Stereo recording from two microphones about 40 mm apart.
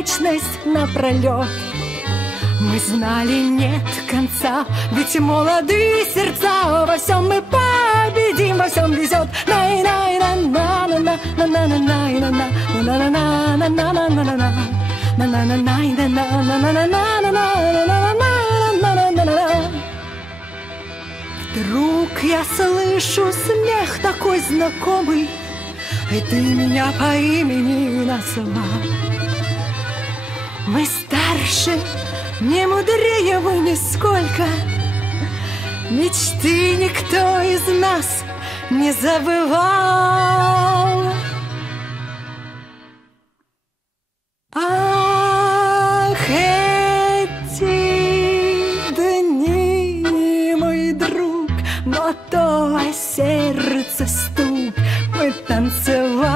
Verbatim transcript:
вечность напролет. Мы знали, нет конца, ведь молодые сердца. Во всем мы победим, во всем везет. Вдруг я слышу смех такой знакомый, и ты меня по имени назвал. Мы старше, не мудрее мы нисколько, мечты никто из нас не забывал. Ах, эти дни, мой друг, но то сердце стук, мы танцевали.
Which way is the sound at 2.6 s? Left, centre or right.
Right.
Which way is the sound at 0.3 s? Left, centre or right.
Centre.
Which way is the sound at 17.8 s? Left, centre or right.
Right.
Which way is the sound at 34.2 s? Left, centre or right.
Centre.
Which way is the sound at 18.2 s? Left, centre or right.
Centre.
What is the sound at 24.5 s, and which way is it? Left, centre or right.
Music, right.